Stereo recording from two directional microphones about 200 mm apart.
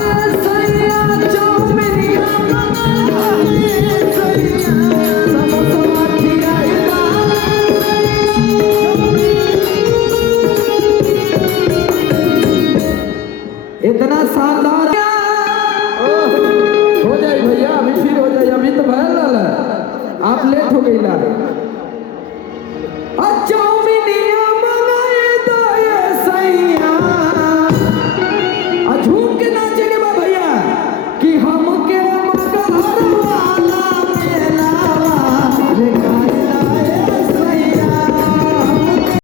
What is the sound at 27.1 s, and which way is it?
Music, 50° right (ahead or behind).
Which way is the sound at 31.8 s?
35° right (ahead or behind).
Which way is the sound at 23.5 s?
45° right (ahead or behind).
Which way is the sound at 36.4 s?
45° right (ahead or behind).